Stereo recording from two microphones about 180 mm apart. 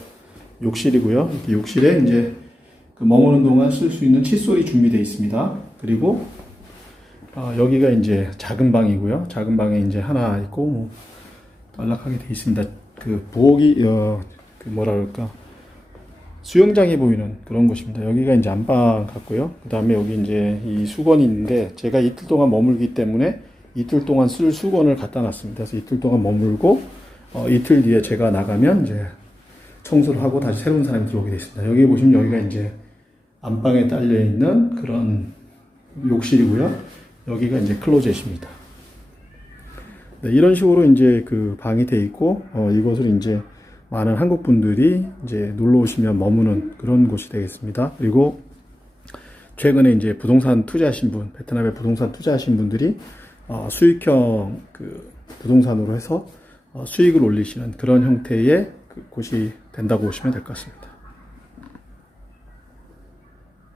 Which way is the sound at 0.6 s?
Centre (ahead or behind).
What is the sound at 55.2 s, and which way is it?
Speech, 20° left (ahead or behind).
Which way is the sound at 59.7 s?
5° left (ahead or behind).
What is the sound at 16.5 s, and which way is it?
Speech, centre (ahead or behind).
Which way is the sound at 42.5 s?
20° left (ahead or behind).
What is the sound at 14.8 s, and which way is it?
Speech, 5° left (ahead or behind).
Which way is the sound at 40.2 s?
5° left (ahead or behind).